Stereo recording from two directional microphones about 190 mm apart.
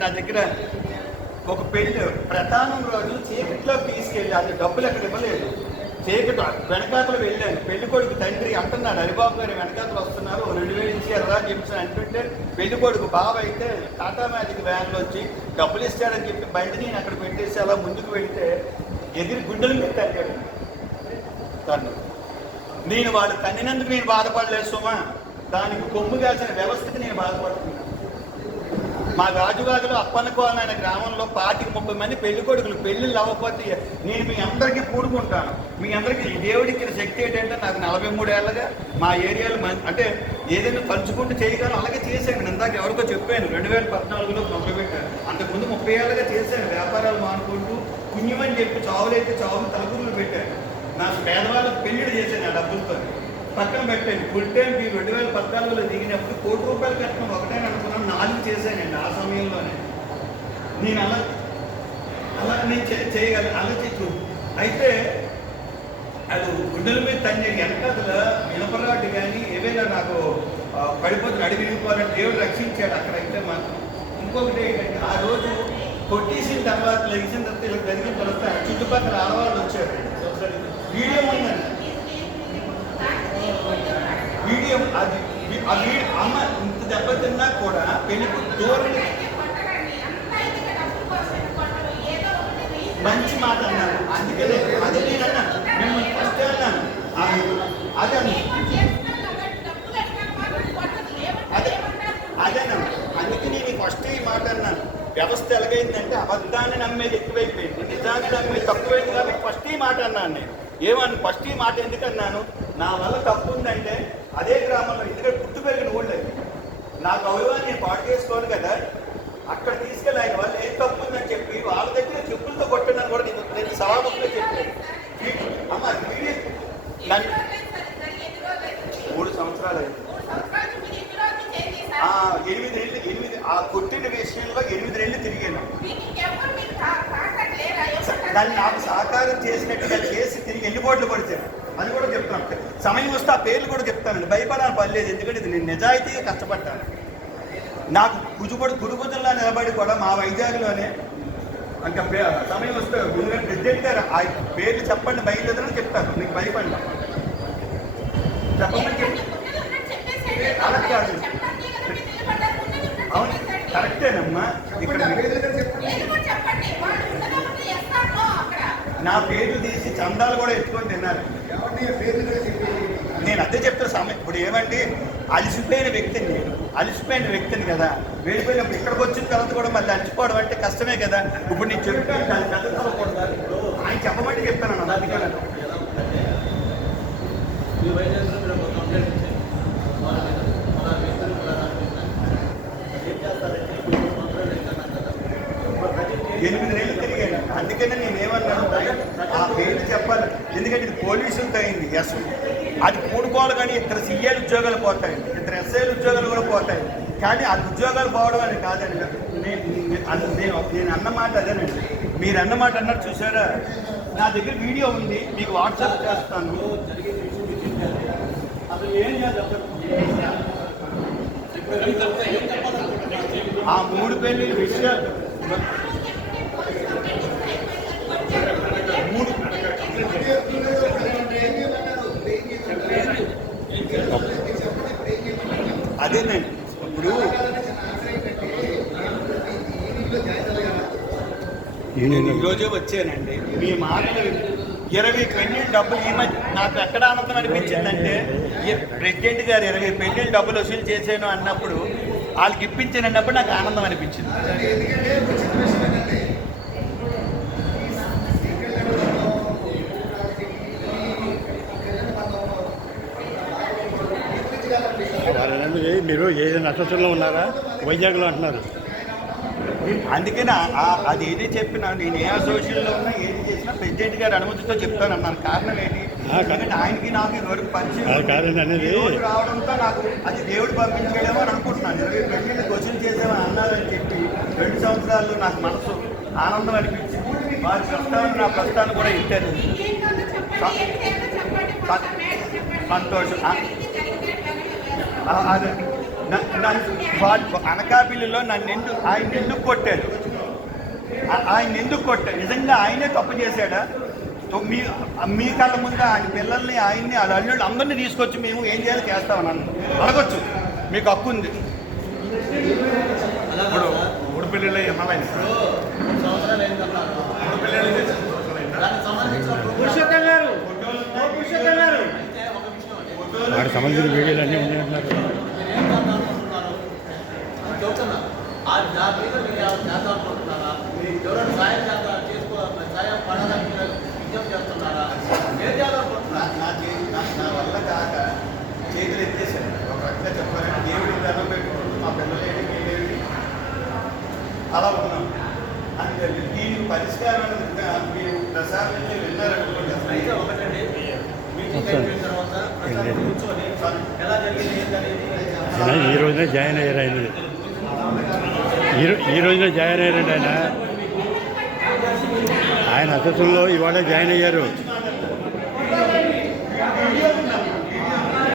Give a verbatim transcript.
నా దగ్గర ఒక పెళ్ళి ప్రధానం రోజు చీకట్లోకి తీసుకెళ్ళి అది డబ్బులు ఎక్కడ ఇవ్వలేదు. చీకటి వెనకాతలు వెళ్ళాను. పెళ్లి కొడుకు తండ్రి అంటున్నాడు, హరిబాబు గారు వెనకాతలు వస్తున్నారు, రెండు వేలు ఇచ్చి ఎర్రా చెప్పి అంటుంటే పెళ్లి కొడుకు బాబు అయితే టాటా మ్యాజిక్ వ్యాన్లో వచ్చి డబ్బులు ఇస్తాడని చెప్పి బండి నేను అక్కడ పెట్టేసి అలా ముందుకు వెళ్తే ఎగిరి గుండెలు మీద తగ్గాడు తను. నేను వాడు తన్నినందుకు నేను బాధపడలేదు సుమా, దానికి కొమ్ము కాల్చిన వ్యవస్థకి నేను బాధపడుతున్నాను. మా గాజువాగలో అప్పన్నకోవాలని ఆయన గ్రామంలో పాతికి ముప్పై మంది పెళ్లి కొడుకులు పెళ్ళిళ్ళు అవ్వకపోతే నేను మీ అందరికీ పూడుకుంటాను. మీ అందరికీ దేవుడికి శక్తి ఏంటంటే నాకు నలభై మూడు ఏళ్ళగా మా ఏరియాలో అంటే ఏదైనా తలుచుకుంటూ చేయగలను. అలాగే చేశాను. ఇందాక ఎవరికో చెప్పాను, రెండు వేల పద్నాలుగులో మొదలుపెట్టాను. అంతకుముందు ముప్పై ఏళ్ళగా చేశాను. వ్యాపారాలు మానుకుంటూ పుణ్యమని చెప్పి చావులైతే చావులు తలగురులు పెట్టాను. నా పేదవాళ్ళకి పెళ్లిళ్ళు చేశాను ఆ డబ్బులతో పక్కన పెట్టాను. ఫుల్ టైం మీ రెండు వేల పద్నాలుగులో దిగినప్పుడు కోటి రూపాయలు కట్టిన ఒకటే అనుకున్నాను, నాలుగు చేశానండి ఆ సమయంలోనే. నేను అలా అలా నేను చేయగలను అలా చెట్టు అయితే అది గుండెల మీద తన్ని వెనకల మినపరాడు కానీ ఏవైనా నాకు పడిపోతుంది అడిగి విరిగిపోవాలని దేవుడు రక్షించాడు అక్కడైతే మాత్రం. ఇంకొకటి ఏంటంటే ఆ రోజు కొట్టేసిన తర్వాత లెగిసిన తర్వాత ఇలా జరిగిన తర్వాత చుట్టుపక్కల ఆడవాళ్ళు వచ్చారు. వీడియో ఉందండి, వీడియో అది ఆ వీడియో అమ్మ ఇంత దెబ్బతిన్నా కూడా పెళ్లికి దూరం మంచి మాట అన్నాను. అందుకనే అది నేను అన్నాను, మిమ్మల్ని ఫస్ట్ అన్నాను అదే అదే అదేనమ్మా. అందుకే నేను ఫస్ట్ ఈ మాట అన్నాను. వ్యవస్థ ఎలాగైందంటే అబద్ధాన్ని నమ్మేది ఎక్కువైపోయింది, నిజాన్ని నమ్మేది తక్కువైంది. కాబట్టి ఫస్ట్ ఈ మాట అన్నాను నేను. ఏమన్నా ఫస్ట్ ఈ మాట ఎందుకన్నాను, నా వల్ల తప్పు ఉందంటే అదే గ్రామంలో ఎందుకంటే పుట్టు పెరిగిన ఊళ్ళో నా గౌరవాన్ని నేను పాటు చేసుకోను కదా, అక్కడ తీసుకెళ్ళి ఆయన వాళ్ళు ఏం తప్పు ఉందని చెప్పి వాళ్ళ దగ్గర చెప్పులతో కొట్టడానికి కూడా నేను నేను సభాముఖంగా చెప్పాను. అమ్మ వీడియో నన్ను మూడు సంవత్సరాలు అయింది, ఎనిమిది ఏళ్ళు ఎనిమిది ఆ కొట్టిన విషయంలో ఎనిమిది ఏళ్ళు తిరిగాను. దాన్ని నాకు సహకారం చేసినట్టుగా చేసి తిరిగి ఎన్నిపోట్లు పడిచాను. అది కూడా చెప్తాను. సమయం వస్తే ఆ పేర్లు కూడా చెప్తానండి, భయపడాలని పర్లేదు. ఎందుకంటే ఇది నేను నిజాయితీగా కష్టపడ్డాను. నాకు కుజుబడి గురుభుజంలో నిలబడి కూడా మా వైజాగ్లోనే ఇంకా సమయం వస్తే ఎందుకంటే ప్రెసిడెంట్ గారు ఆ పేర్లు చెప్పండి బయలుదేరని చెప్తాను. నీకు భయపడినా చెప్పమని చెప్పి అలా కాదు. అవును కరెక్టేనమ్మా. ఇక్కడ నా పేర్లు తీసి చందాలు కూడా ఎత్తుకొని తిన్నారు. నేను అదే చెప్తాను. సమయం ఇప్పుడు ఏమండి అలసిపోయిన వ్యక్తిని నేను అలసిపోయిన వ్యక్తిని కదా, వెళ్ళిపోయినప్పుడు ఇక్కడికి వచ్చిన తర్వాత కూడా మళ్ళీ అలసిపోవడం అంటే కష్టమే కదా. ఇప్పుడు నేను చెప్తాను దాన్ని చదవకూడదు, ఆయన చెప్పమంటే చెప్తాను అన్న. అందుకని ఎనిమిది నెలలు తిరిగాను. అందుకనే నేను ఏమన్నాను, ఆ పేరు చెప్పాలి. ఎందుకంటే ఇది పోలీసులతో అయింది. ఎస్ అది కూడుకోవాలి, కానీ ఇద్దరు సీఏలు ఉద్యోగాలు పోతాయండి, ఇద్దరు ఎస్ఐలు ఉద్యోగాలు కూడా పోతాయి. కానీ అది ఉద్యోగాలు పోవడం అని కాదండి. నేను నేను నేను అన్నమాట అదేనండి. మీరు అన్నమాట అన్నట్టు చూసారా, నా దగ్గర వీడియో ఉంది, మీకు వాట్సాప్ చేస్తాను. అసలు ఏం చేద్దాం, ఆ మూడు పెళ్లి విషయాలు మూడు అదేనండి. ఇప్పుడు నేను ఈరోజే వచ్చానండి. మీ మాటలు ఇరవై పెళ్లిళ్ళు డబ్బులు ఈ మధ్య నాకు ఎక్కడ ఆనందం అనిపించిందంటే, ప్రెసిడెంట్ గారు ఇరవై పెళ్లిళ్ళు డబ్బులు వసూలు చేశాను అన్నప్పుడు, వాళ్ళకి ఇప్పించాను అన్నప్పుడు నాకు ఆనందం అనిపించింది. మీరు ఏదైనా అసోసియేషన్లో ఉన్నారా? వైజాగ్లో అంటున్నారు. అందుకని అది ఏది చెప్పినా, నేను ఏ అసోసియేషన్లో ఉన్నా ఏది చేసినా ప్రెసిడెంట్ గారి అనుమతితో చెప్తాను అన్నాను. కారణం ఏంటి, ఎందుకంటే ఆయనకి నాకు ఇదివరకు పరిచయం అనేది రావడంతో నాకు అది దేవుడు పంపించేయడమో అని అనుకుంటున్నాను. ఇరవై పెళ్లిళ్ళు క్వశ్చన్ చేసామని అన్నారని చెప్పి రెండు సంవత్సరాలు నాకు మనసు ఆనందం అనిపించింది. వారి ప్రస్తావన నా ప్రస్తావన కూడా ఇచ్చారు. సంతోషం. అదే నన్ను వాళ్ళు అనకాపల్లిలో నన్ను ఎందుకు ఆయన ఎందుకు కొట్టాడు, ఆయన ఎందుకు కొట్టాడు, నిజంగా ఆయనే తప్పు చేశాడా? మీ మీ కళ్ళ ముందు ఆయన పిల్లల్ని, ఆయన్ని, వాళ్ళ అల్లుళ్ళు అందరినీ తీసుకొచ్చి మేము ఏం చేయాలో చేస్తామని అన్న అడగొచ్చు, మీకు హక్కు ఉంది. ఇప్పుడు మూడు పెళ్ళిళ్ళు ఎన్నమైంది, మూడు పెళ్ళిళ్ళు వాడికి సంబంధించిన వీడియోలు అన్నీ ఉన్నాయంటున్నారు. ఎవరైనా సాయం చేస్తా చేసుకో సాయం పడడానికి విజ్ఞప్తి చేస్తున్నారా? ఏం చేయాలనుకుంటున్నా? నా వల్ల కాక చేతులు ఎత్తేసాను. ఒక రకంగా చెప్పాలంటే దేవుడికి దండం పెట్టుకుంటూ మా పిల్లలేంటి మీరేంటి అలా ఉన్నాం. అంటే దీనికి పరిష్కారం మీరు ప్రసాదం నుంచి వెళ్ళారనుకోండి. అయితే ఒకటండి, మీటింగ్ అయిపోయిన తర్వాత కూర్చొని ఎలా జరిగింది ఏంటనేది ఈ రోజునే జాయిన్ అయ్యారు. ఆయన ఈ రోజునే జాయిన్ అయ్యారండి. ఆయన ఆయన అసోసియేషన్లో ఇవాళ జాయిన్ అయ్యారు.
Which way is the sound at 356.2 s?
10° right (ahead or behind).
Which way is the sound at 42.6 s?
10° right (ahead or behind).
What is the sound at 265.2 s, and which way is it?
Speech, 30° right (ahead or behind).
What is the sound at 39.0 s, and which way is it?
A man's voice, 5° right (ahead or behind).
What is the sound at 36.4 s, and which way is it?
A man's voice, 5° right (ahead or behind).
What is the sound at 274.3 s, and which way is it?
A man's voice, 5° right (ahead or behind).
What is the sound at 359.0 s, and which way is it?
A man's voice, centre (ahead or behind).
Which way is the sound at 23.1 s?
5° left (ahead or behind).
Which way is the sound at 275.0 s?
10° left (ahead or behind).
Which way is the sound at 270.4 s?
15° right (ahead or behind).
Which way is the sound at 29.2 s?
5° left (ahead or behind).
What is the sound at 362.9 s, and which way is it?
A man's voice, 20° right (ahead or behind).